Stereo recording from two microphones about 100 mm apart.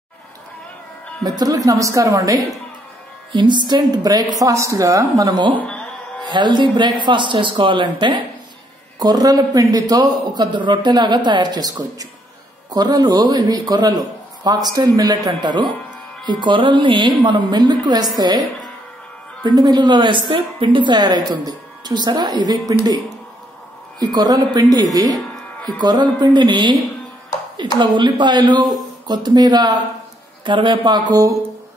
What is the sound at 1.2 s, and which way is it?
A man's voice, 40° right (ahead or behind).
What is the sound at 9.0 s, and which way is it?
A man's voice, 40° right (ahead or behind).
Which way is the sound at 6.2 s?
50° right (ahead or behind).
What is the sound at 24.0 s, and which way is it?
A woman's voice, 40° right (ahead or behind).